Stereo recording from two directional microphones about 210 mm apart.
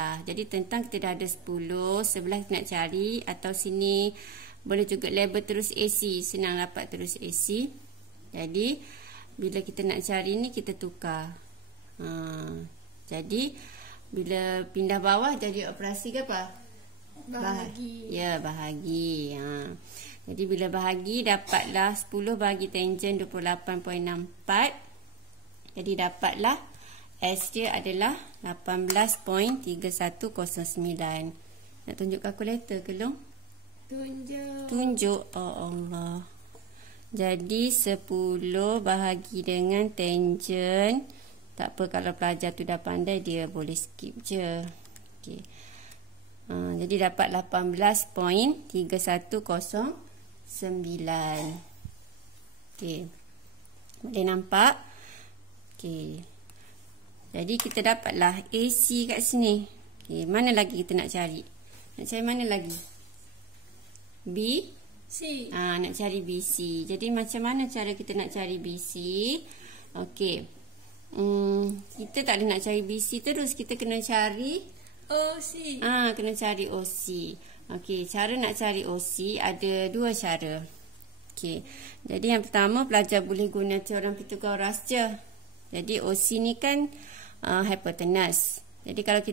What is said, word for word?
Jadi tentang kita dah ada sepuluh, sebelah kita nak cari, atau sini boleh juga label terus A C, senang dapat terus A C. Jadi bila kita nak cari ni kita tukar. Ha, jadi bila pindah bawah jadi operasi ke apa? Bahagi. Ya, bahagi. Ha. Jadi bila bahagi dapatlah sepuluh bahagi tangent dua puluh lapan perpuluhan enam empat. Jadi dapatlah S dia adalah lapan belas perpuluhan tiga satu kosong sembilan. Nak tunjuk kalkulator ke long? Tunjuk. Tunjuk. Oh Allah. Jadi sepuluh bahagi dengan tangent. Tak apa, kalau pelajar tu dah pandai dia boleh skip je. Okey. Ha, jadi dapat lapan belas perpuluhan tiga satu kosong sembilan. Okey. Boleh nampak? Okey. Jadi kita dapatlah A C kat sini. Okay, mana lagi kita nak cari? Nak cari mana lagi? B C. Ah, nak cari B C. Jadi macam mana cara kita nak cari B C? Okey. Hmm, kita tak boleh nak cari B C terus, kita kena cari O C. Ah, kena cari O C. Okey, cara nak cari O C ada dua cara. Okey. Jadi yang pertama pelajar boleh guna teorem Pythagoras je. Jadi O C ni kan Uh, hypotenuse. Jadi kalau kita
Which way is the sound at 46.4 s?
35° right (ahead or behind).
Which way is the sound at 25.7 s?
35° right (ahead or behind).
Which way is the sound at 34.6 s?
40° right (ahead or behind).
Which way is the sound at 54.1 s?
30° right (ahead or behind).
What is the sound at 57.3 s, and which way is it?
A woman's voice, 40° right (ahead or behind).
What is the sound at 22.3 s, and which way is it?
Speech, 40° right (ahead or behind).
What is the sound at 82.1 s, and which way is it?
A woman's voice, 45° right (ahead or behind).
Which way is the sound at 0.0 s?
45° right (ahead or behind).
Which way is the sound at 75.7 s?
35° right (ahead or behind).